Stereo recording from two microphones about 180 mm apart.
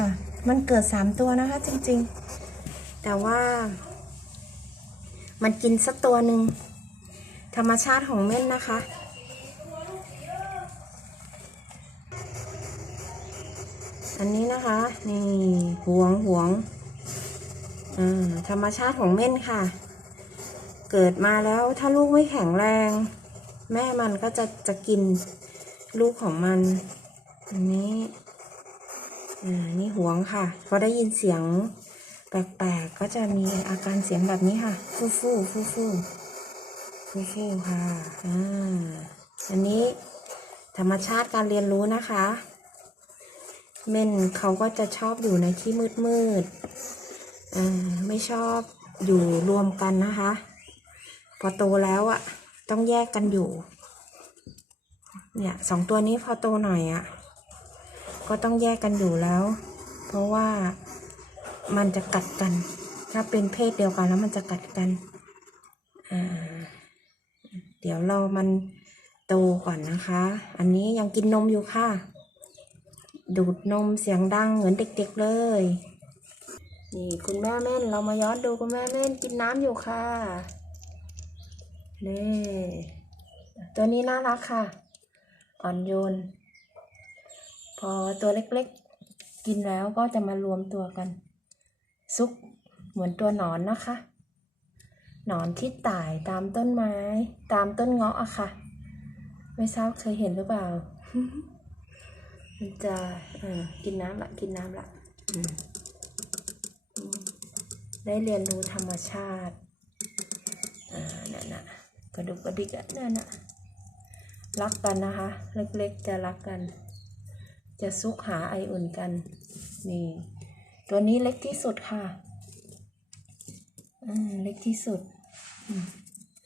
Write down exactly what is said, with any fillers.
มันเกิดสามตัวนะคะจริงๆแต่ว่ามันกินสักตัวหนึ่งธรรมชาติของเม่นนะคะอันนี้นะคะนี่หวงหวงอ่าธรรมชาติของเม่นค่ะเกิดมาแล้วถ้าลูกไม่แข็งแรงแม่มันก็จะจะกินลูกของมันอันนี้อ่านี่หวงค่ะพอได้ยินเสียงแปลกๆก็จะมีอาการเสียงแบบนี้ค่ะฟูฟูฟูฟูฟูฟูค่ะอ่าอันนี้ธรรมชาติการเรียนรู้นะคะเม่นเขาก็จะชอบอยู่ในที่มืดมืดอ่าไม่ชอบอยู่รวมกันนะคะพอโตแล้วอ่ะต้องแยกกันอยู่เนี่ยสองตัวนี้พอโตหน่อยอ่ะก็ต้องแยกกันอยู่แล้วเพราะว่ามันจะกัดกันถ้าเป็นเพศเดียวกันแล้วมันจะกัดกันอ่าเดี๋ยวเรามันโตก่อนนะคะอันนี้ยังกินนมอยู่ค่ะดูดนมเสียงดังเหมือนเด็กๆเลยนี่คุณแม่เม่นเรามาย้อนดูคุณแม่เม่นกินน้ำอยู่ค่ะนี่ตัวนี้น่ารักค่ะอ่อนโยนพอตัวเล็กๆกินแล้วก็จะมารวมตัวกันซุกเหมือนตัวหนอนนะคะหนอนที่ไต่ตามต้นไม้ตามต้นเงาะอะค่ะไม่ทราบเคยเห็นหรือเปล่า มันจะเออกินน้ำละกินน้ำละได้เรียนรู้ธรรมชาติอ่านั่นน่ะกระดูกกระดิกอ่ะนั่นน่ะรักกันนะคะเล็กๆจะรักกันจะซุกหาไออุ่นกันนี่ตัวนี้เล็กที่สุดค่ะอืมเล็กที่สุด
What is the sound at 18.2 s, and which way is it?
Speech, centre (ahead or behind).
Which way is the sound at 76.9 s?
15° left (ahead or behind).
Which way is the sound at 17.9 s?
20° left (ahead or behind).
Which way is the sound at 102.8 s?
10° left (ahead or behind).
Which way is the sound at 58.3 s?
20° left (ahead or behind).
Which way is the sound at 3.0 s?
15° left (ahead or behind).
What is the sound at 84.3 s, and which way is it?
A woman's voice, 15° left (ahead or behind).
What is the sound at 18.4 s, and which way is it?
A woman's voice, 20° left (ahead or behind).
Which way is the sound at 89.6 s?
15° left (ahead or behind).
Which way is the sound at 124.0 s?
10° left (ahead or behind).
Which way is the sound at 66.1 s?
20° left (ahead or behind).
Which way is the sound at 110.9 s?
10° left (ahead or behind).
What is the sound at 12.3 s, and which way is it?
Music, centre (ahead or behind).